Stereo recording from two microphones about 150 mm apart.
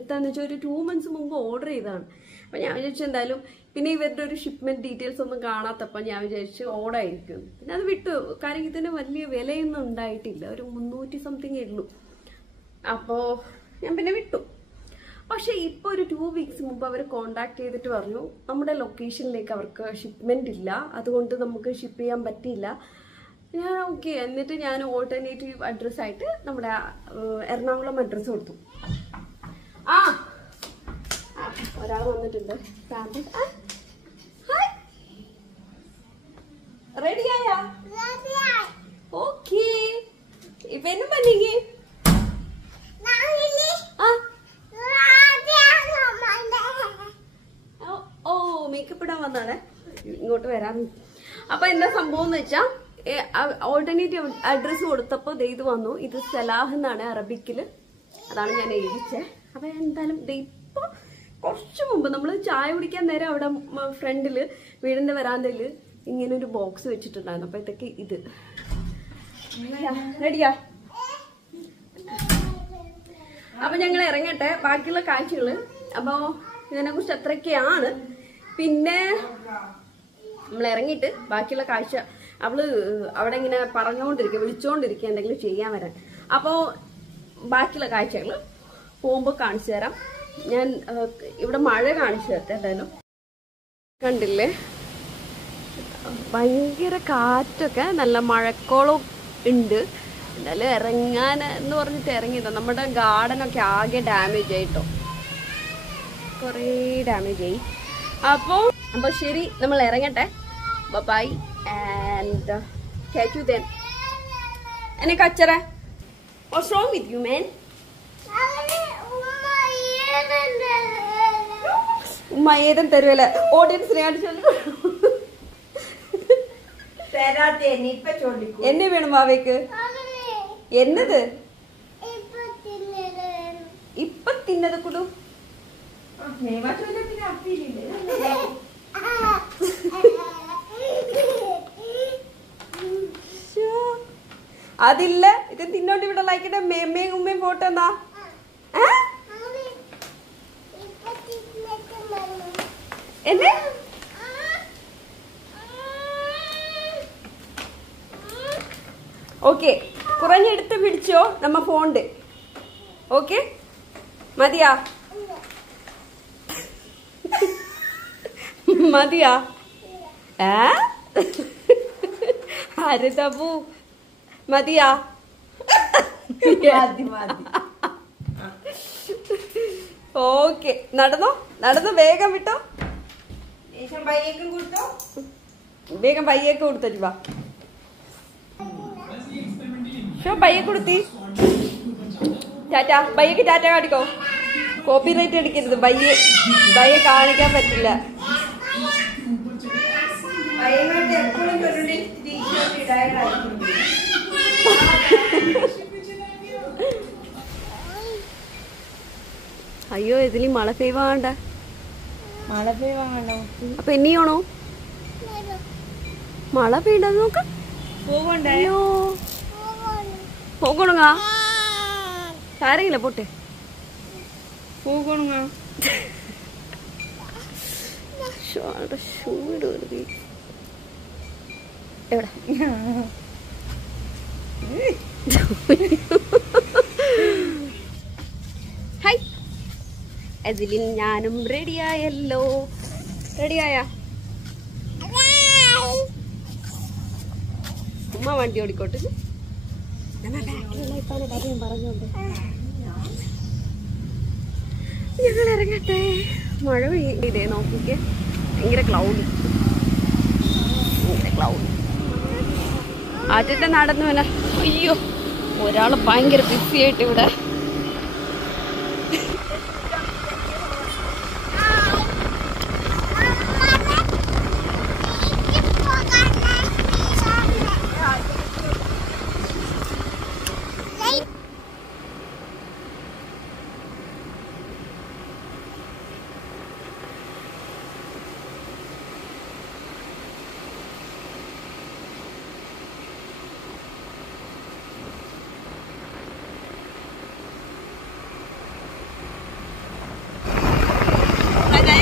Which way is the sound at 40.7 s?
35° right (ahead or behind).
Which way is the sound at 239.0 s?
5° right (ahead or behind).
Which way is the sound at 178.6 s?
10° right (ahead or behind).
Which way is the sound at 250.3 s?
Centre (ahead or behind).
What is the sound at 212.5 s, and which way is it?
Speech, 45° right (ahead or behind).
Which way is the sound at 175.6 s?
35° left (ahead or behind).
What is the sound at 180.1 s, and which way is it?
A woman's voice, 10° right (ahead or behind).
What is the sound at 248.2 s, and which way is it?
Speech, 5° left (ahead or behind).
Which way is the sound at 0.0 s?
5° right (ahead or behind).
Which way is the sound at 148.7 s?
20° right (ahead or behind).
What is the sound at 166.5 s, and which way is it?
Cough, 10° right (ahead or behind).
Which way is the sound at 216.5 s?
20° right (ahead or behind).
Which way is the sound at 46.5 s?
20° left (ahead or behind).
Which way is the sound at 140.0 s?
15° right (ahead or behind).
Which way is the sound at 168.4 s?
5° right (ahead or behind).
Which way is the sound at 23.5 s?
5° right (ahead or behind).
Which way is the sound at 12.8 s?
10° right (ahead or behind).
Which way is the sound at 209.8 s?
10° right (ahead or behind).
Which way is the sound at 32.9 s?
25° right (ahead or behind).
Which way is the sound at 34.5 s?
30° right (ahead or behind).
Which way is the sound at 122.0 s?
20° right (ahead or behind).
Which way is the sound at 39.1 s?
30° right (ahead or behind).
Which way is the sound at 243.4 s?
5° right (ahead or behind).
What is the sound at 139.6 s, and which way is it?
Laughter, 20° right (ahead or behind).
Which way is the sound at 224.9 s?
60° right (ahead or behind).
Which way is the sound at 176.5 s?
5° right (ahead or behind).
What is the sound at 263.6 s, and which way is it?
Speech, centre (ahead or behind).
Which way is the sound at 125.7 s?
25° right (ahead or behind).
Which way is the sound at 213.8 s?
20° right (ahead or behind).